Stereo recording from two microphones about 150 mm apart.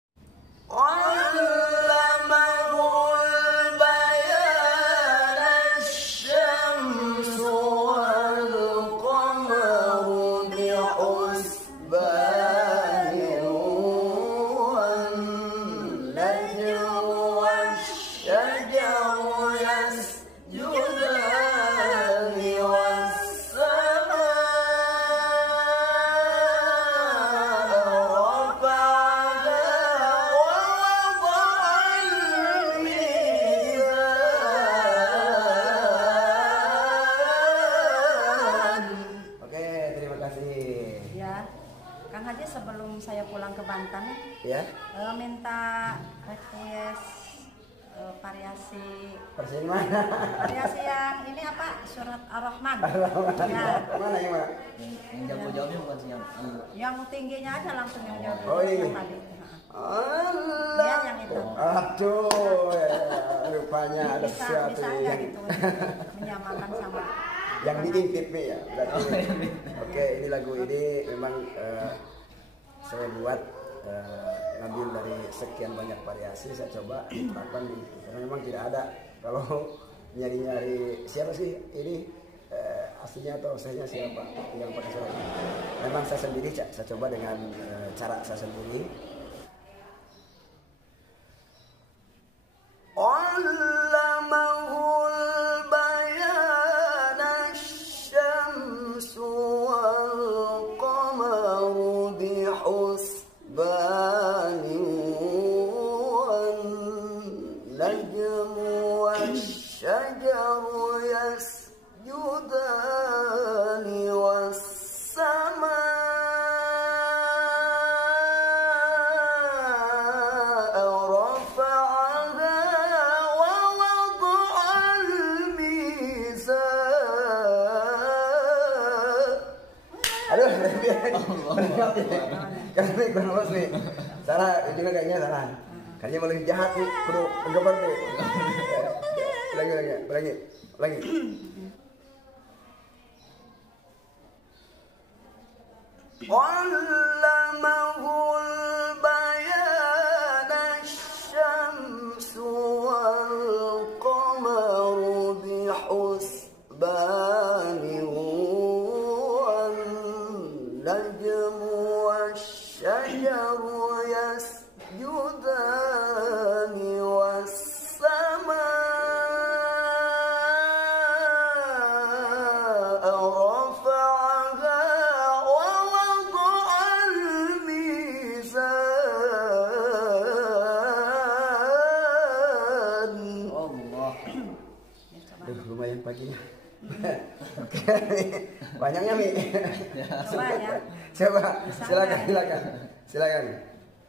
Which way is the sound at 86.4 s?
25° right (ahead or behind).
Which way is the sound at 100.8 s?
20° right (ahead or behind).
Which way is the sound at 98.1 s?
20° right (ahead or behind).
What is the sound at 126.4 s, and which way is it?
Music, 25° right (ahead or behind).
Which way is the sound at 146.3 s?
20° right (ahead or behind).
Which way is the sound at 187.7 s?
25° right (ahead or behind).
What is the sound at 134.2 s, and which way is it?
A man's voice, 30° right (ahead or behind).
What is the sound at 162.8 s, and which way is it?
Music, 20° right (ahead or behind).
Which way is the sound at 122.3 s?
25° right (ahead or behind).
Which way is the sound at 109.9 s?
25° right (ahead or behind).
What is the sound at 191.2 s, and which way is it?
A man's voice, 25° right (ahead or behind).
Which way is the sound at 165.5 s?
25° right (ahead or behind).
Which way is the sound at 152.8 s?
25° right (ahead or behind).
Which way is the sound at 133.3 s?
10° right (ahead or behind).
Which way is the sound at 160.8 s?
25° right (ahead or behind).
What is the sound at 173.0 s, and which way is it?
Music, 25° right (ahead or behind).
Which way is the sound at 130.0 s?
30° right (ahead or behind).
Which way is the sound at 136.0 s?
15° right (ahead or behind).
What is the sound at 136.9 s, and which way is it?
Music, centre (ahead or behind).